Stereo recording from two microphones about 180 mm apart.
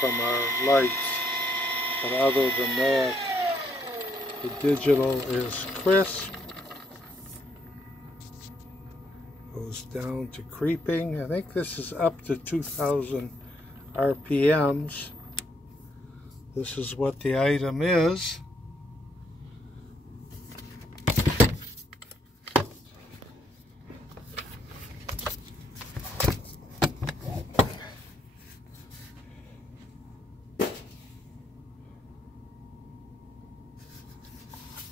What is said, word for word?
from our lights. But other than that, the digital is crisp. Goes down to creeping. I think this is up to two thousand R P Ms. This is what the item is.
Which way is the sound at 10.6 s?
10° left (ahead or behind).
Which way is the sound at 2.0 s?
10° left (ahead or behind).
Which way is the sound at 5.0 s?
10° left (ahead or behind).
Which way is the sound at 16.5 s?
10° left (ahead or behind).